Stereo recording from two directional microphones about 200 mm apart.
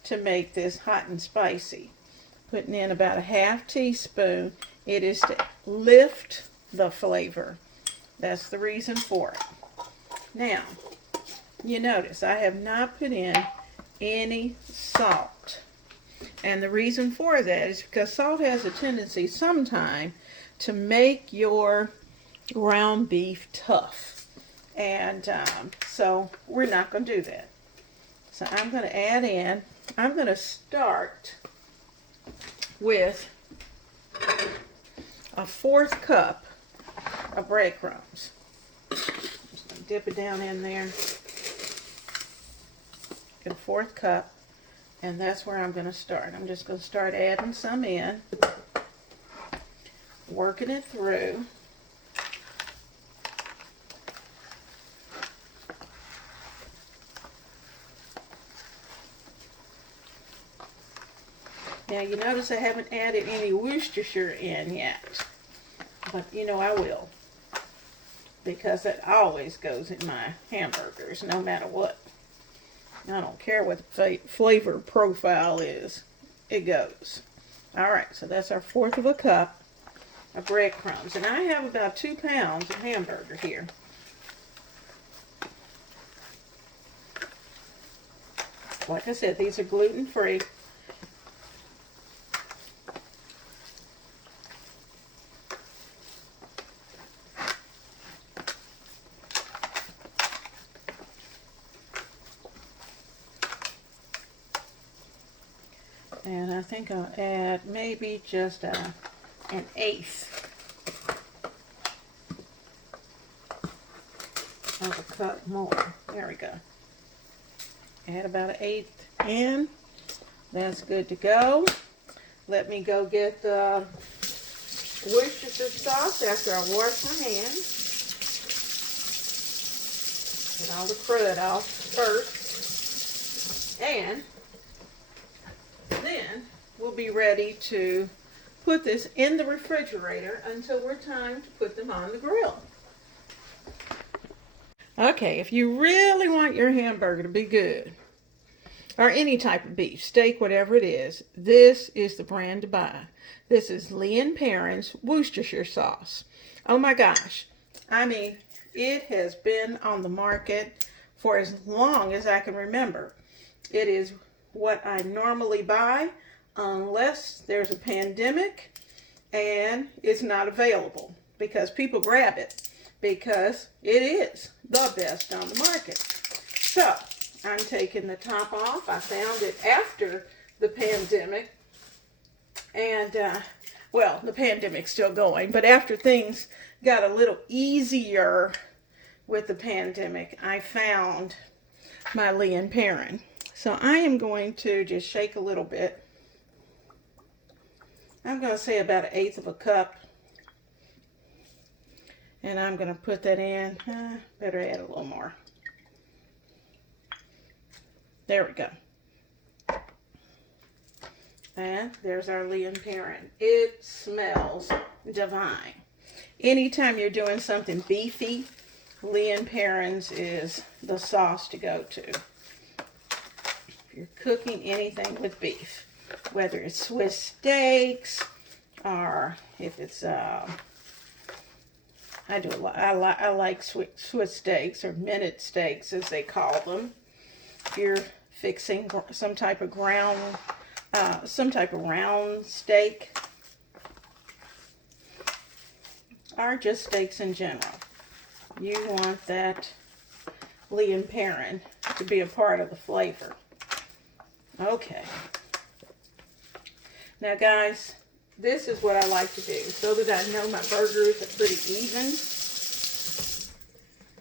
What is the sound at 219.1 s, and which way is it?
Speech, 45° right (ahead or behind).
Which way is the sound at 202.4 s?
55° right (ahead or behind).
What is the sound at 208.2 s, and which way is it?
Speech, 55° right (ahead or behind).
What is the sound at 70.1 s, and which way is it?
Speech, 50° right (ahead or behind).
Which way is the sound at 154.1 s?
50° right (ahead or behind).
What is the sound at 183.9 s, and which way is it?
A woman's voice, 55° right (ahead or behind).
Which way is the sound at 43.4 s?
50° right (ahead or behind).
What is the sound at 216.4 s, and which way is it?
Speech, 45° right (ahead or behind).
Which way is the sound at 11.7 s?
45° right (ahead or behind).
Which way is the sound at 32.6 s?
35° right (ahead or behind).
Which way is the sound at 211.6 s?
45° right (ahead or behind).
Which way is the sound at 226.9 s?
45° right (ahead or behind).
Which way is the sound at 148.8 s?
45° right (ahead or behind).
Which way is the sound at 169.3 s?
55° right (ahead or behind).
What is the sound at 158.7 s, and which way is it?
Speech, 55° right (ahead or behind).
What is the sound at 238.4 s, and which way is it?
Speech, 45° right (ahead or behind).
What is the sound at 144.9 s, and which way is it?
Speech, 40° right (ahead or behind).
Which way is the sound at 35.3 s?
50° right (ahead or behind).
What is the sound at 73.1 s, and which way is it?
Speech, 45° right (ahead or behind).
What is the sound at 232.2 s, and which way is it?
Speech, 45° right (ahead or behind).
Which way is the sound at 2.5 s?
50° right (ahead or behind).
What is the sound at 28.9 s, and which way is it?
Speech, 45° right (ahead or behind).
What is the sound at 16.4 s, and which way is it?
Speech, 60° right (ahead or behind).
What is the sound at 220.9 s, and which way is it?
Speech, 45° right (ahead or behind).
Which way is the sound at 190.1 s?
55° right (ahead or behind).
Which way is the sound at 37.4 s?
50° right (ahead or behind).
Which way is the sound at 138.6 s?
50° right (ahead or behind).